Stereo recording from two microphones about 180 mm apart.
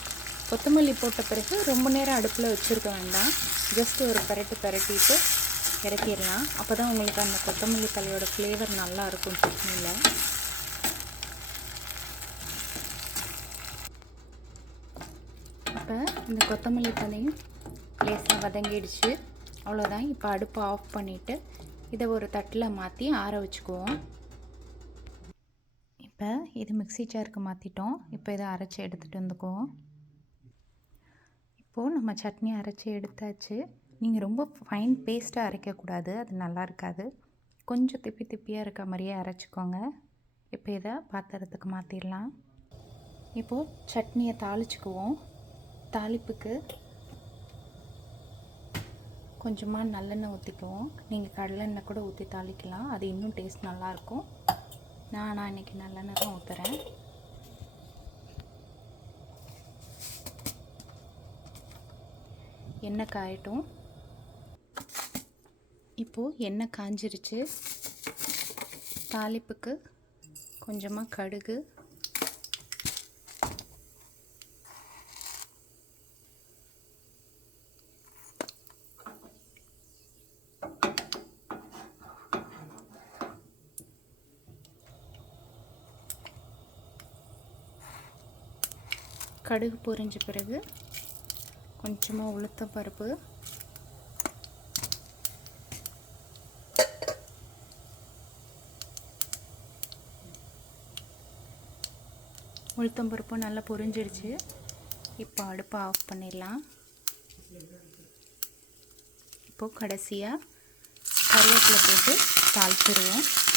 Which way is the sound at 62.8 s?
5° left (ahead or behind).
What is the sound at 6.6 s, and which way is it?
Frying, 10° right (ahead or behind).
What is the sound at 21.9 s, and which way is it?
Frying, 5° right (ahead or behind).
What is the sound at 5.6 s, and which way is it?
Speech, 15° right (ahead or behind).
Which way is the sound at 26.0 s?
5° left (ahead or behind).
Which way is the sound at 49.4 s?
25° right (ahead or behind).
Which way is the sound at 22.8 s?
5° right (ahead or behind).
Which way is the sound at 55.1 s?
Centre (ahead or behind).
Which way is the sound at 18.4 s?
5° right (ahead or behind).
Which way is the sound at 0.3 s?
15° right (ahead or behind).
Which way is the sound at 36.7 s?
5° right (ahead or behind).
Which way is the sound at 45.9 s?
10° right (ahead or behind).